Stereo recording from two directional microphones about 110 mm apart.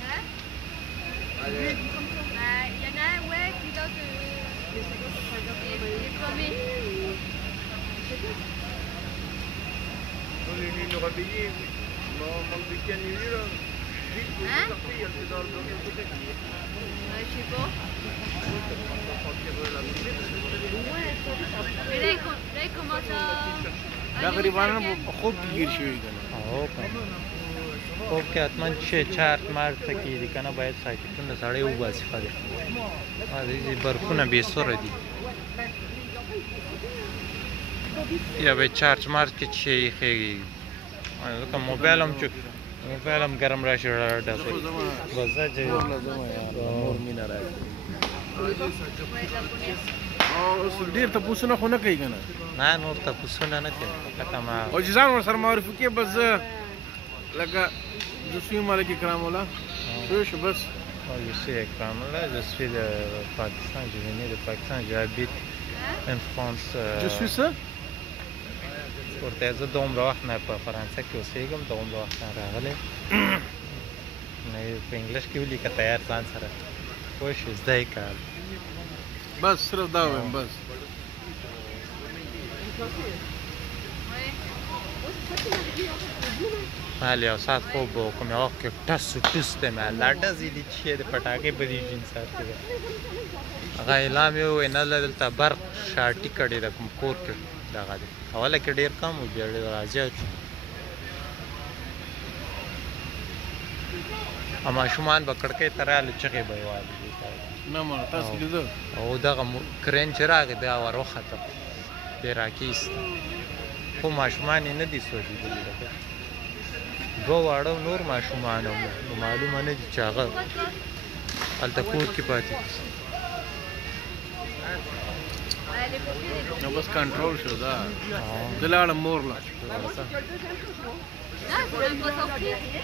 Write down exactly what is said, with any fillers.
Allez. Bah, il y en a, ouais, qui d'autres. Les premiers. On est venu nous réveiller, oui. On manque de cannelé là. Vite, faut hein? Sortir, il y a le dans le côté. Ouais, je sais pas. Mais là, il commence à... لا غريبانا خوب گیر شوی کنه. آه کنه. خوب که حتما چه چهار مار تکی دی کنه باید سایکلونه ساړی وباسي خاله. ا دې برکونه به سره دي. یا به چارج مار کې چي خېږي. لکه موبایل هم چې موبایل هم ګرم راشي راډا. بس ځه نور مینا راځي. او ډیر ته پوښتنه خو نه کوي کنه. نه نور ته پوښتنه نه کوي. لکه ما او ځان ور سره معرفي کې بس لکه je suis Malik Ikram là. Je bas. Je suis Ikram là, je suis de Pakistan, je viens de Pakistan, j'habite en France. Je suis ça? ورته زه دومره وخت نه په فرانسه کې اوسېږم دومره وخت نه راغلی نه په انګلیش کې ولیکه تیار ځان سره پوه شوې زده یې کال بس صرف دا ووایم بس مال یو ساعت خوب به وکړم یو وخت کې ټس ټس دی مې الله ډزې دي چې د پټاکې په دې جنسات کې دی هغه اعلان یې ووایي نه دلته برق شاټي کړې ده کوم کور کې دغه دی اوله کې ډېر کم و بیا ډېر رازیات شو او ماشومان به کړکۍ ته راغلل چغې به یې والې نه ما تاسو لیدل او دغه کرین چې راغی بیا ور وخته بیا راکېست خو ماشومان یې نه دي سوځېدلي لکه دوه واړه نور ماشومان هم نو معلومه نه دي چې هغه هلته کور کې پاتې نو بس کنټرول شو دا زه لاړم مور له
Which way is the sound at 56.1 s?
15° left (ahead or behind).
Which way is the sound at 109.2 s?
30° left (ahead or behind).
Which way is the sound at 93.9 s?
25° left (ahead or behind).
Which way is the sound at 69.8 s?
5° left (ahead or behind).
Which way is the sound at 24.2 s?
10° left (ahead or behind).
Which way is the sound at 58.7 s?
5° left (ahead or behind).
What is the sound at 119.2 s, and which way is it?
Speech, 10° left (ahead or behind).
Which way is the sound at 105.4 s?
20° left (ahead or behind).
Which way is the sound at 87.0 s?
25° left (ahead or behind).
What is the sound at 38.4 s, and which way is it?
Speech, 30° left (ahead or behind).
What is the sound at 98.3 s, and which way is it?
A man's voice, 20° left (ahead or behind).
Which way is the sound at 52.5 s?
25° left (ahead or behind).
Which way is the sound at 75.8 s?
20° left (ahead or behind).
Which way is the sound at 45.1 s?
90° left.